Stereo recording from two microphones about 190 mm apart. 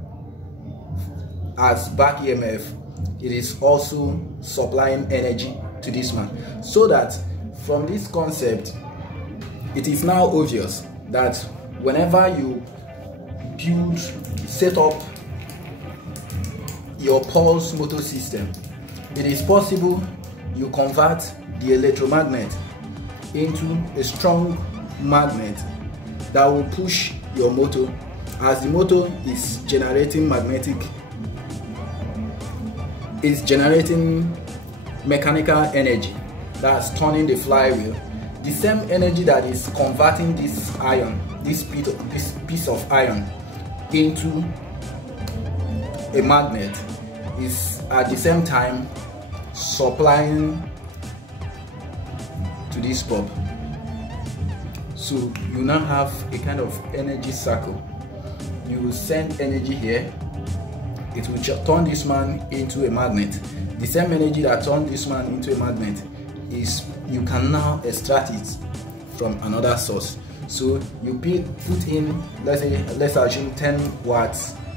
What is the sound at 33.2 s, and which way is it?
Speech, 70° left (ahead or behind).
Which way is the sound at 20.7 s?
65° left (ahead or behind).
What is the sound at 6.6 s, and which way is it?
Speech, 70° left (ahead or behind).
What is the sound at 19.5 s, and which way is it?
Speech, 70° left (ahead or behind).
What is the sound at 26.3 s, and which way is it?
Speech, 70° left (ahead or behind).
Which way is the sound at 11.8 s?
65° left (ahead or behind).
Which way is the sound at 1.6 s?
65° left (ahead or behind).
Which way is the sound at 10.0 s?
60° left (ahead or behind).